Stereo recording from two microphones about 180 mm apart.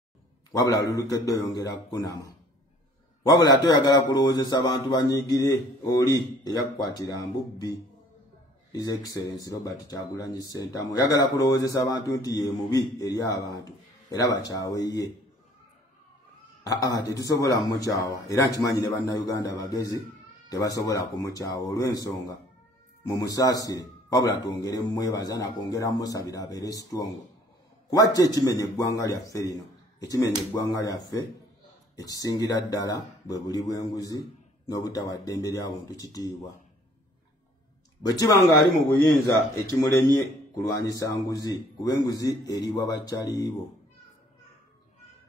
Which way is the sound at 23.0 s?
20° left (ahead or behind).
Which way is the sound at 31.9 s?
20° left (ahead or behind).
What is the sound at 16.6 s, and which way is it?
Speech, 20° left (ahead or behind).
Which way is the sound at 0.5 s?
20° left (ahead or behind).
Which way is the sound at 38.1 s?
20° left (ahead or behind).